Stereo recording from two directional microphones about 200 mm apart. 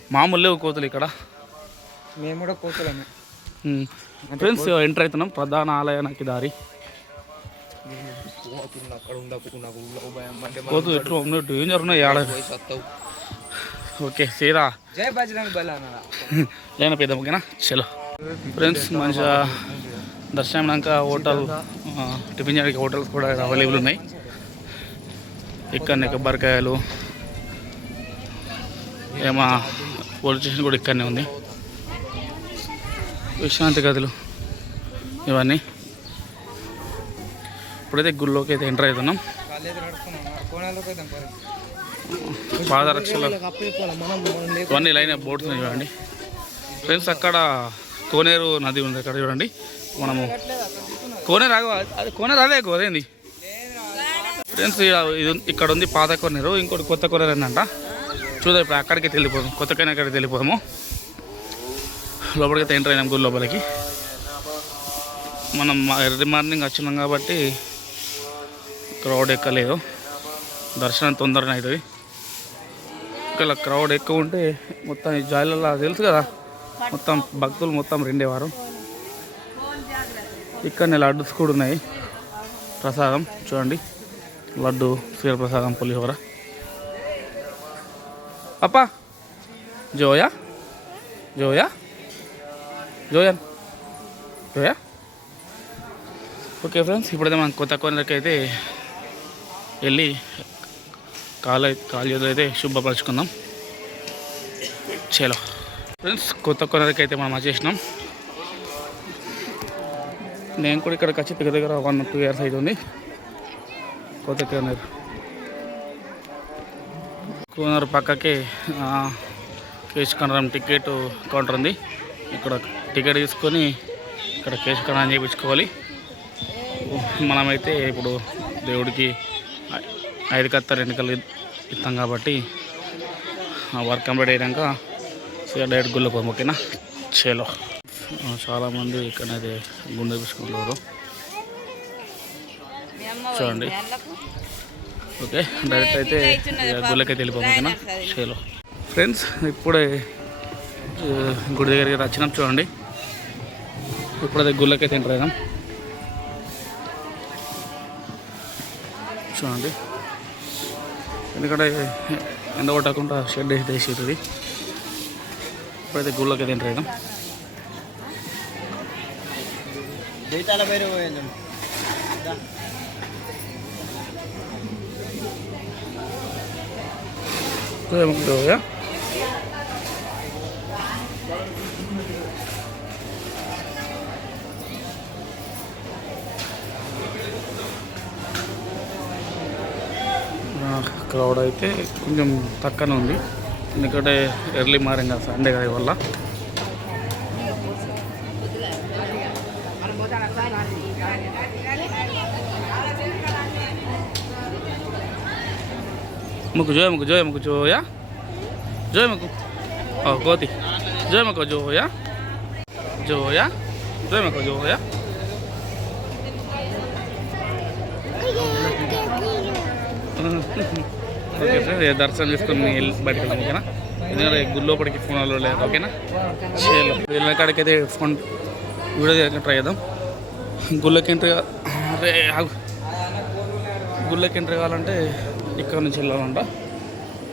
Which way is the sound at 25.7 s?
5° right (ahead or behind).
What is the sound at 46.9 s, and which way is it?
Speech, 5° right (ahead or behind).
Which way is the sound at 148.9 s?
10° left (ahead or behind).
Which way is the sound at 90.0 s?
Centre (ahead or behind).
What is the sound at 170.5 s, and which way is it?
Speech, 35° left (ahead or behind).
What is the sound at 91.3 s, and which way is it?
Speech, centre (ahead or behind).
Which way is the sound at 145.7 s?
20° right (ahead or behind).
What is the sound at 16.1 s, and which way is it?
Speech, 20° right (ahead or behind).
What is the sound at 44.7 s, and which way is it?
Speech, 5° right (ahead or behind).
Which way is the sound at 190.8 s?
15° left (ahead or behind).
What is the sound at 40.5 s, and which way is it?
Speech, 50° right (ahead or behind).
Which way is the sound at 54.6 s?
Centre (ahead or behind).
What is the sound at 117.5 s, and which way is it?
Speech, 5° left (ahead or behind).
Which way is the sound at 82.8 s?
Centre (ahead or behind).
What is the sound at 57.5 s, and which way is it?
Speech, 15° right (ahead or behind).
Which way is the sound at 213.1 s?
Centre (ahead or behind).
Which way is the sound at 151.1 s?
10° left (ahead or behind).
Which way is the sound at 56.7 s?
35° right (ahead or behind).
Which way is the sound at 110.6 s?
5° left (ahead or behind).